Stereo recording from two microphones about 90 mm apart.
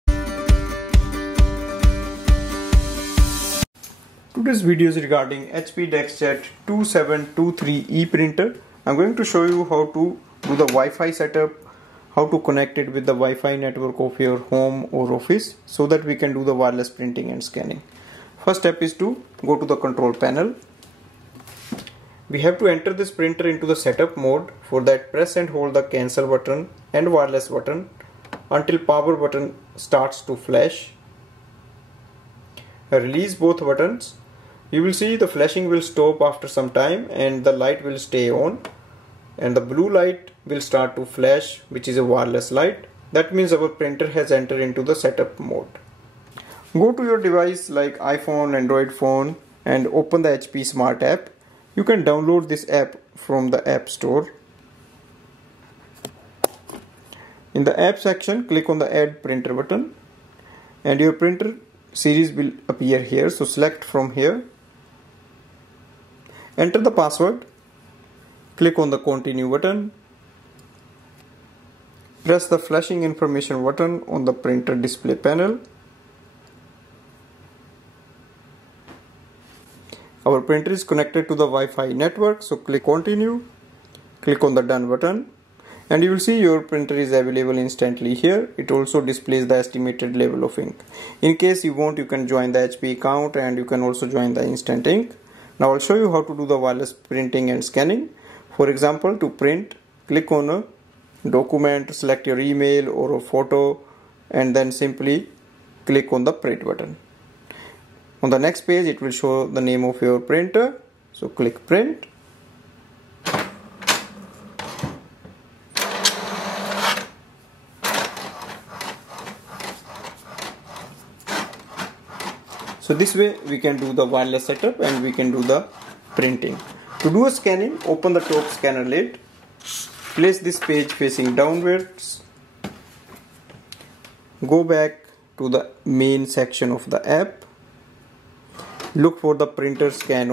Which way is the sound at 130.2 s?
35° right (ahead or behind).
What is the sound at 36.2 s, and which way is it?
Speech, 40° right (ahead or behind).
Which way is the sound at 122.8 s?
50° right (ahead or behind).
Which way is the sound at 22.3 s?
45° right (ahead or behind).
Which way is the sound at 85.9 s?
40° right (ahead or behind).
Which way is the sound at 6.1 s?
45° right (ahead or behind).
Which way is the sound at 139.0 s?
40° right (ahead or behind).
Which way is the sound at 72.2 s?
40° right (ahead or behind).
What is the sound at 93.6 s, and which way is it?
Speech, 35° right (ahead or behind).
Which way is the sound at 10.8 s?
40° right (ahead or behind).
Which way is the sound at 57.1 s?
45° right (ahead or behind).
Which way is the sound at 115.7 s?
5° left (ahead or behind).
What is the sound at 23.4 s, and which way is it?
Speech, 45° right (ahead or behind).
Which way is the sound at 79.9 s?
40° right (ahead or behind).